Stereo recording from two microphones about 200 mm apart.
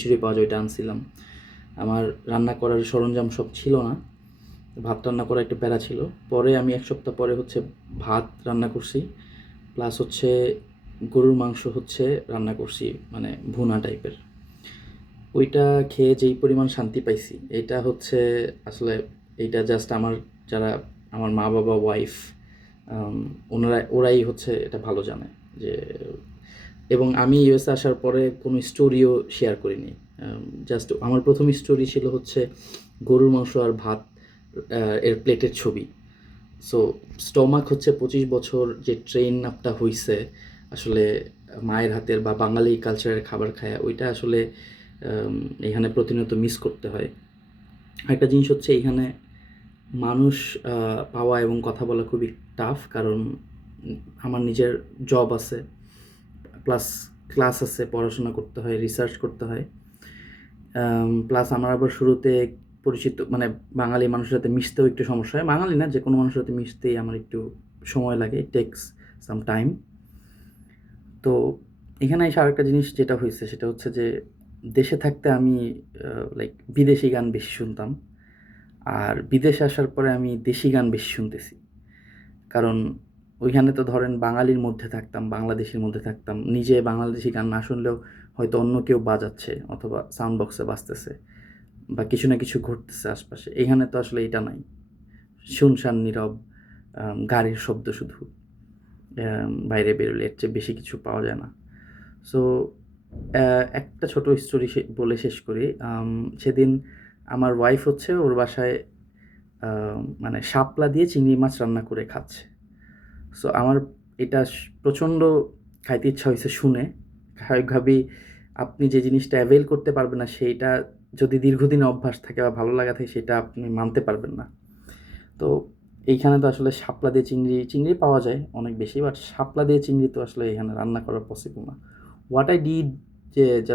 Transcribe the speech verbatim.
ছিঁড়ে পাওয়া যায়, ওইটা আনছিলাম। আমার রান্না করার সরঞ্জাম সব ছিল না, ভাত রান্না করা একটা প্যারা ছিল। পরে আমি এক সপ্তাহ পরে হচ্ছে ভাত রান্না করছি, প্লাস হচ্ছে গরুর মাংস হচ্ছে রান্না করছি, মানে ভুনা টাইপের। ওইটা খেয়ে যেই পরিমাণ শান্তি পাইছি, এটা হচ্ছে আসলে এইটা জাস্ট আমার যারা আমার মা বাবা ওয়াইফ ওনারা ওরাই হচ্ছে এটা ভালো জানে যে। এবং আমি ইউএসএ আসার পরে কোনো স্টোরিও শেয়ার করিনি, জাস্ট আমার প্রথম স্টোরি ছিল হচ্ছে গরুর মাংস আর ভাত এর প্লেটের ছবি। সো স্টমাক হচ্ছে পঁচিশ বছর যে ট্রেন আপটা হইছে আসলে মায়ের হাতের বা বাঙালি কালচারের খাবার খায়া, ওইটা আসলে এখানে প্রতিনিয়ত মিস করতে হয়। একটা জিনিস হচ্ছে এখানে মানুষ পাওয়া এবং কথা বলা খুবই টাফ, কারণ আমার নিজের জব আছে, প্লাস ক্লাস আছে, পড়াশোনা করতে হয়, রিসার্চ করতে হয়, প্লাস আমার আবার শুরুতে পরিচিত মানে বাঙালি মানুষের সাথে মিশতেও একটু সমস্যা হয়। বাঙালি না, যে কোনো মানুষের সাথে মিশতেই আমার একটু সময় লাগে, ইট টেকস সাম টাইম। তো এখানে এসে আরেকটা জিনিস যেটা হয়েছে সেটা হচ্ছে যে দেশে থাকতে আমি লাইক বিদেশি গান বেশি শুনতাম, আর বিদেশে আসার পরে আমি দেশি গান বেশি শুনতেছি। কারণ ওইখানে তো ধরেন বাঙালির মধ্যে থাকতাম, বাংলাদেশের মধ্যে থাকতাম, নিজে বাংলাদেশি গান না শুনলেও হয়তো অন্য কেউ বাজাচ্ছে অথবা সাউন্ড বক্সে বাজতেছে বা কিছু না কিছু ঘটতেছে আশপাশে। এখানে তো আসলে এটা নাই, শুনশান নীরব, গাড়ির শব্দ শুধু, বাইরে বেরোলে এর চেয়ে বেশি কিছু পাওয়া যায় না। সো একটা ছোট স্টোরি বলে শেষ করি। সেদিন আমার ওয়াইফ হচ্ছে ওর বাসায় মানে শাপলা দিয়ে চিংড়ি মাছ রান্না করে খাচ্ছে। সো আমার এটা প্রচণ্ড খাইতে ইচ্ছা হয়েছে শুনে। স্বাভাবিকভাবেই আপনি যে জিনিসটা অ্যাভেল করতে পারবেন না, সেইটা যদি দীর্ঘদিন অভ্যাস থাকে বা ভালো লাগা থাকে, সেটা আপনি মানতে পারবেন না। তো এইখানে তো আসলে শাপলা দিয়ে চিংড়ি চিংড়ি পাওয়া যায় অনেক বেশি, বাট শাপলা দিয়ে চিংড়ি তো আসলে এখানে রান্না করা পসিবল না। হোয়াট আই ডিড যে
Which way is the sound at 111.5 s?
10° left (ahead or behind).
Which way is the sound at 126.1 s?
30° left (ahead or behind).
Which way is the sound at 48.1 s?
25° left (ahead or behind).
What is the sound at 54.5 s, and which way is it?
Speech, 25° left (ahead or behind).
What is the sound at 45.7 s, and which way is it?
Speech, 15° left (ahead or behind).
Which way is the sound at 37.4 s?
20° left (ahead or behind).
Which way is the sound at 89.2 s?
10° left (ahead or behind).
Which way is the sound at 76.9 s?
10° left (ahead or behind).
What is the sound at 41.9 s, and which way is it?
Speech, 15° left (ahead or behind).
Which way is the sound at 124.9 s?
30° left (ahead or behind).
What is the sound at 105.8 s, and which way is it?
Speech, 15° left (ahead or behind).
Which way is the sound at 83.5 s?
10° left (ahead or behind).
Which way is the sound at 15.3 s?
20° left (ahead or behind).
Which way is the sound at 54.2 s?
10° left (ahead or behind).